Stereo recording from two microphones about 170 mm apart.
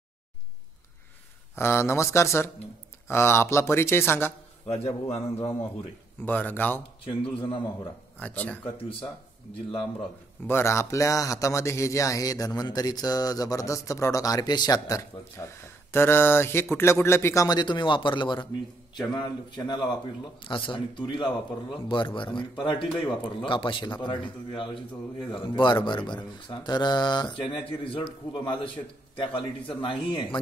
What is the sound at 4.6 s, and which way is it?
Speech, 35° left (ahead or behind).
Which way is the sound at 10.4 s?
15° left (ahead or behind).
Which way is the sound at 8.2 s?
10° left (ahead or behind).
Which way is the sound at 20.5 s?
30° left (ahead or behind).